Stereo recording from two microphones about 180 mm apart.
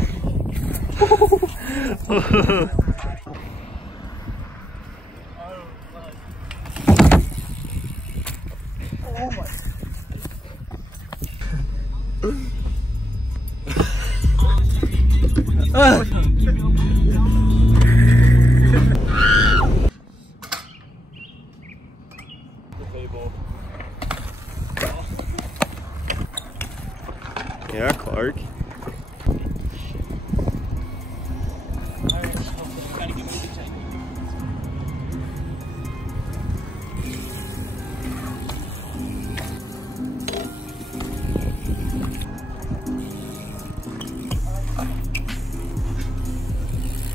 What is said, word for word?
Yeah, Clark.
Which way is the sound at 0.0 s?
10° left (ahead or behind).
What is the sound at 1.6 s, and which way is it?
Speech, 10° left (ahead or behind).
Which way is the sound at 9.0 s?
15° left (ahead or behind).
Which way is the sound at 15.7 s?
15° left (ahead or behind).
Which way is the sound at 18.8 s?
Centre (ahead or behind).